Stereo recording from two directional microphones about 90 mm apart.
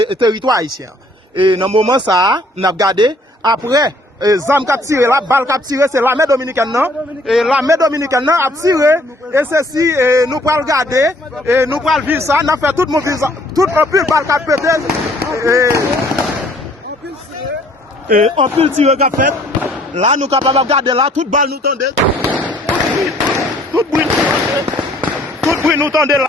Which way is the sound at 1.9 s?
50° right (ahead or behind).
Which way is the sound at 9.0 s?
25° right (ahead or behind).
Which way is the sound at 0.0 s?
65° right (ahead or behind).